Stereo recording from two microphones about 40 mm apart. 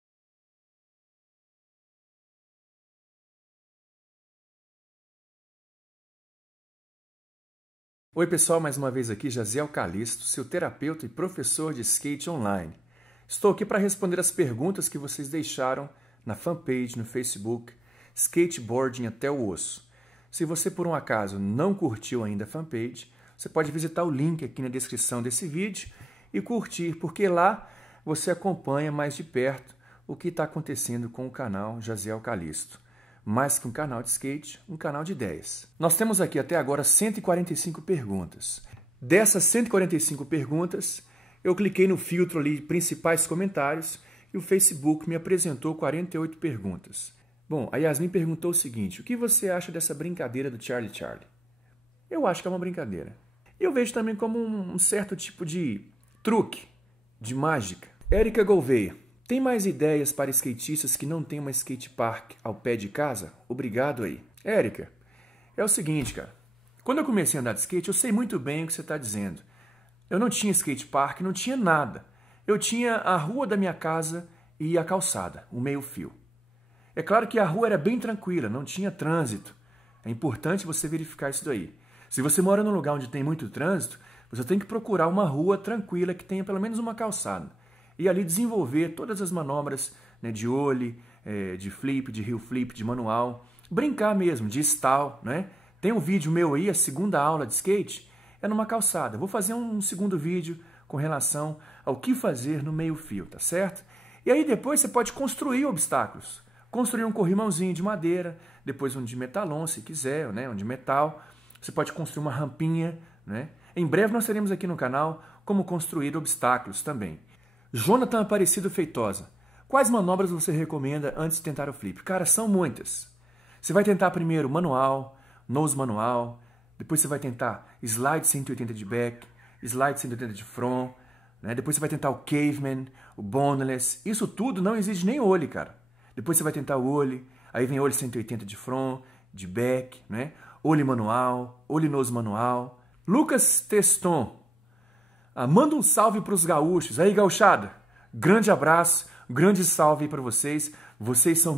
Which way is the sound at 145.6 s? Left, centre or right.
Centre.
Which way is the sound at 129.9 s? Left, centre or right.
Centre.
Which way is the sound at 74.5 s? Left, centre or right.
Left.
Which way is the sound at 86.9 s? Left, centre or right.
Centre.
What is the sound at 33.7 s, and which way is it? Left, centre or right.
Speech, left.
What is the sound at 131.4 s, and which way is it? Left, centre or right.
Speech, centre.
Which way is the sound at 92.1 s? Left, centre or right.
Centre.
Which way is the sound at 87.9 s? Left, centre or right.
Left.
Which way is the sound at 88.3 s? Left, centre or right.
Centre.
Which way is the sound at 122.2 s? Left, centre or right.
Centre.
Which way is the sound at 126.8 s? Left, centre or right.
Centre.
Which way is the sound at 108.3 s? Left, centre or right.
Centre.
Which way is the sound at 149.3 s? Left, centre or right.
Left.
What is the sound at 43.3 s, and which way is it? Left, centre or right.
Speech, centre.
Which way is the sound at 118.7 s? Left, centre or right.
Left.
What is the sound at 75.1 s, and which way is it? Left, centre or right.
Speech, centre.